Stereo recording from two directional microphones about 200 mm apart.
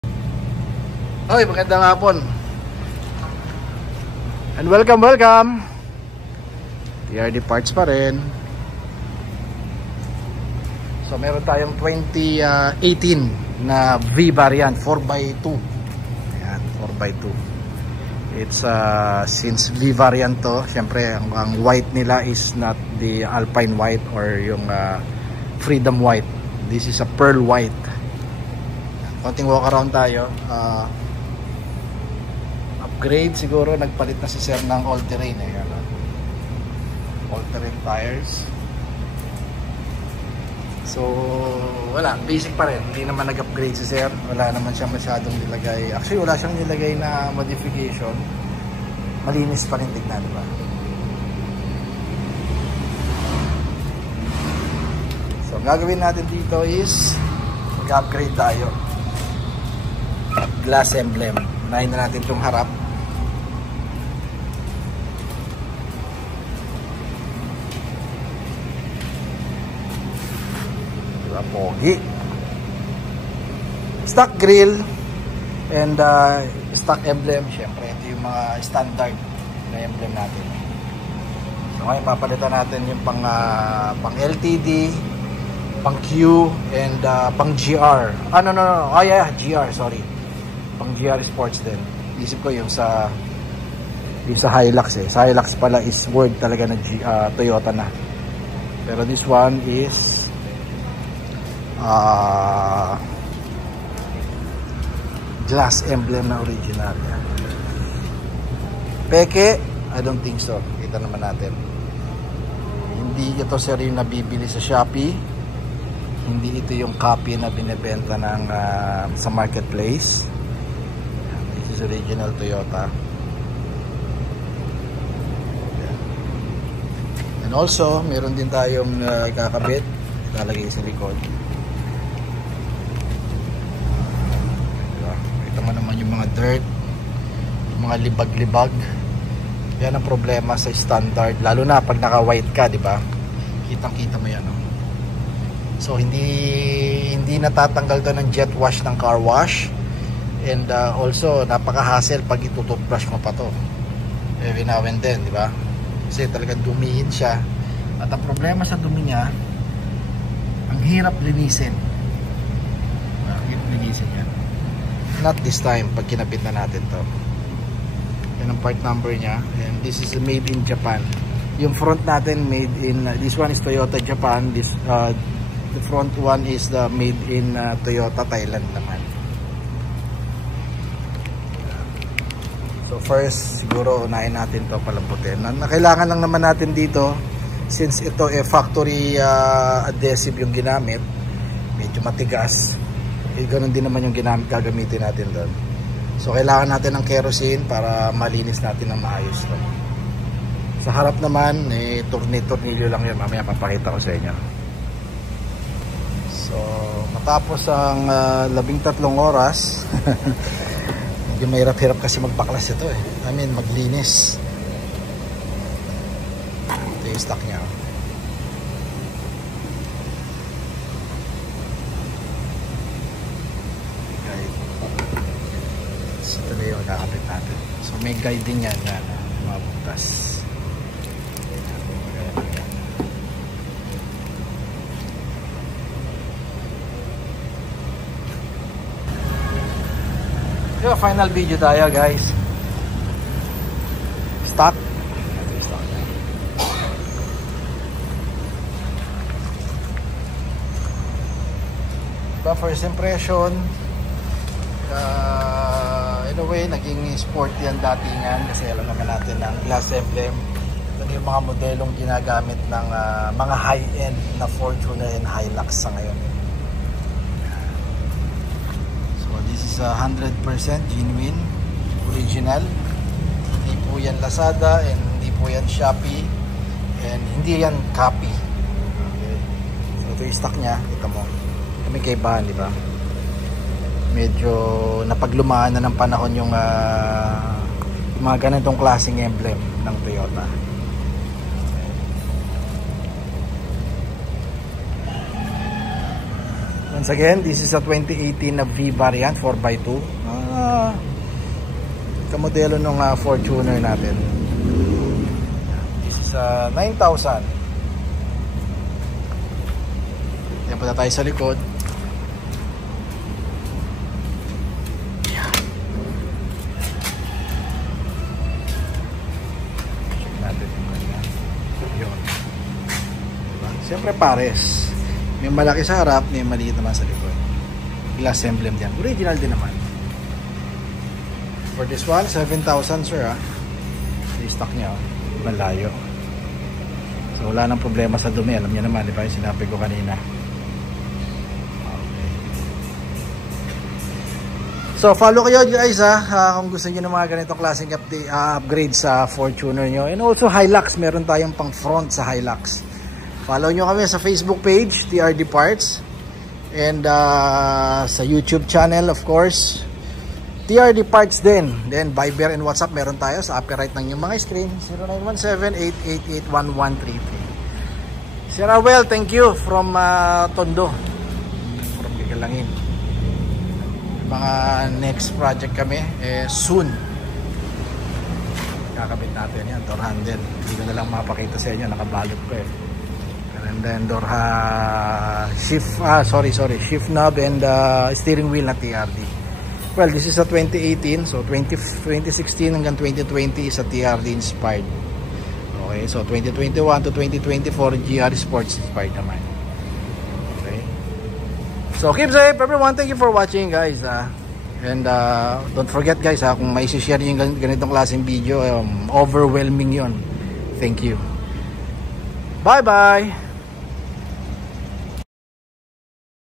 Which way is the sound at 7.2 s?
10° right (ahead or behind).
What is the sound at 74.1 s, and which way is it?
A man's voice, 15° right (ahead or behind).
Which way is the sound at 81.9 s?
10° right (ahead or behind).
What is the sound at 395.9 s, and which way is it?
Speech, 5° right (ahead or behind).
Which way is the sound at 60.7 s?
10° right (ahead or behind).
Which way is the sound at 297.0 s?
10° right (ahead or behind).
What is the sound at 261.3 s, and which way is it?
Speech, 10° right (ahead or behind).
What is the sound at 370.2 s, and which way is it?
Speech, 5° right (ahead or behind).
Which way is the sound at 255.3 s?
Centre (ahead or behind).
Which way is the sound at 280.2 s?
15° right (ahead or behind).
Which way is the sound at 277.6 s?
Centre (ahead or behind).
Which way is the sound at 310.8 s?
Centre (ahead or behind).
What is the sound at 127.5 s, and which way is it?
Speech, 30° right (ahead or behind).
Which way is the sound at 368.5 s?
5° right (ahead or behind).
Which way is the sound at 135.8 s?
Centre (ahead or behind).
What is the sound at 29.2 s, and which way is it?
Speech, centre (ahead or behind).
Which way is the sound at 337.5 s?
10° right (ahead or behind).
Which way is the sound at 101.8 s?
20° right (ahead or behind).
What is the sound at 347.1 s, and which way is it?
A man's voice, 10° right (ahead or behind).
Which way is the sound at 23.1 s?
10° right (ahead or behind).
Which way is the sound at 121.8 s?
10° right (ahead or behind).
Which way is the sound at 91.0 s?
10° right (ahead or behind).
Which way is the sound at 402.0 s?
10° right (ahead or behind).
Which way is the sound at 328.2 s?
5° right (ahead or behind).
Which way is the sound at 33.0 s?
5° left (ahead or behind).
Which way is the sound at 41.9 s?
5° left (ahead or behind).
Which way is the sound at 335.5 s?
10° right (ahead or behind).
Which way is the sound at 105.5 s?
15° right (ahead or behind).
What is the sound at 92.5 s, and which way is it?
Speech, 5° right (ahead or behind).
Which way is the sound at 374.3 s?
5° left (ahead or behind).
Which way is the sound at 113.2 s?
5° right (ahead or behind).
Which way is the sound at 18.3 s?
10° right (ahead or behind).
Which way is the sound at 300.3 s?
10° right (ahead or behind).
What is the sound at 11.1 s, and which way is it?
Speech, 10° right (ahead or behind).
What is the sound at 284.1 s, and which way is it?
A man's voice, 5° right (ahead or behind).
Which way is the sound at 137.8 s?
Centre (ahead or behind).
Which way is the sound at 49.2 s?
10° right (ahead or behind).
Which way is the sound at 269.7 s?
5° right (ahead or behind).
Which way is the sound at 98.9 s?
10° right (ahead or behind).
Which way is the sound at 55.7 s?
15° right (ahead or behind).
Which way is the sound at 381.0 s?
10° right (ahead or behind).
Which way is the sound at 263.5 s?
10° right (ahead or behind).